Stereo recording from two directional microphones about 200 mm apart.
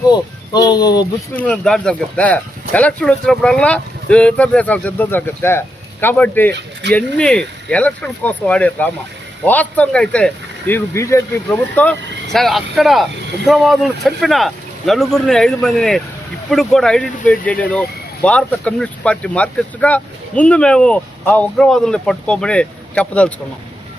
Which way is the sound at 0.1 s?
20° left (ahead or behind).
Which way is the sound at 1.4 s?
5° left (ahead or behind).